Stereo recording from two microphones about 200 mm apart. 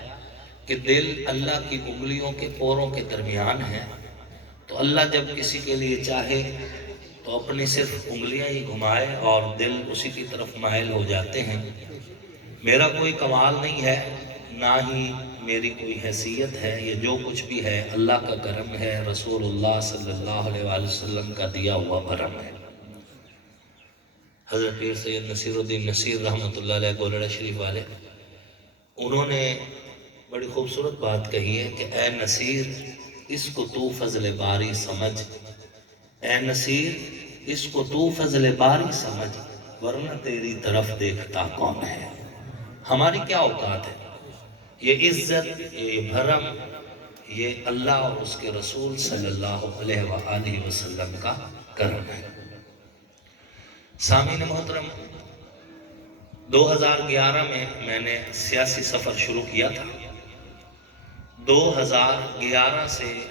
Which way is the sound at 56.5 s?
30° right (ahead or behind).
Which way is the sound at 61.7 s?
35° right (ahead or behind).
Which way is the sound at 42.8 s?
35° right (ahead or behind).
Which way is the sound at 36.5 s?
35° right (ahead or behind).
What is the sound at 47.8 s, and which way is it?
A man's voice, 35° right (ahead or behind).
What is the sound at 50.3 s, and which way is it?
A man's voice, 35° right (ahead or behind).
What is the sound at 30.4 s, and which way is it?
A man's voice, 30° right (ahead or behind).